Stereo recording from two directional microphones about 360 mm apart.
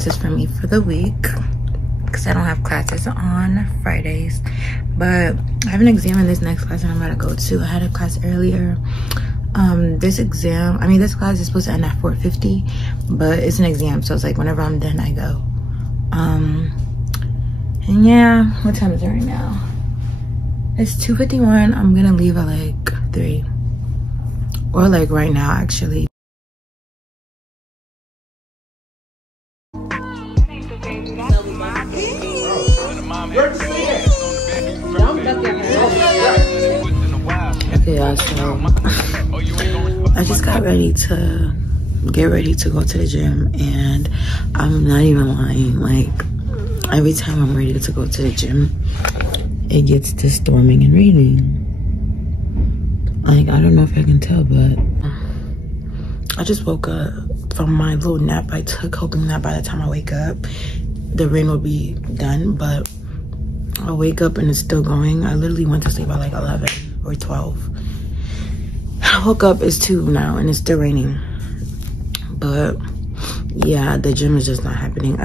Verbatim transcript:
This is for me for the week because I don't have classes on Fridays, but I have an exam in this next class that I'm about to go to. I had a class earlier. Um this exam, I mean this class is supposed to end at four fifty, but it's an exam, so it's like whenever I'm done I go. Um and yeah, what time is it right now? It's two fifty-one. I'm gonna leave at like three, or like right now actually. Okay, y'all, so I just got ready to get ready to go to the gym, and I'm not even lying, like every time I'm ready to go to the gym it gets to storming and raining. Like, I don't know if I can tell, but I just woke up from my little nap I took, hoping that by the time I wake up the rain will be done, but I wake up and it's still going. I literally went to sleep at like eleven or twelve. I woke up, it's two now and it's still raining. But yeah, the gym is just not happening.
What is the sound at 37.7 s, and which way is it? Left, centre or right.
Speech, centre.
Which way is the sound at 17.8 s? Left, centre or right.
Centre.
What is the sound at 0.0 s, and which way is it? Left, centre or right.
Speech, centre.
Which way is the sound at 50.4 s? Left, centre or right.
Left.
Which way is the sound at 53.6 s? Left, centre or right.
Left.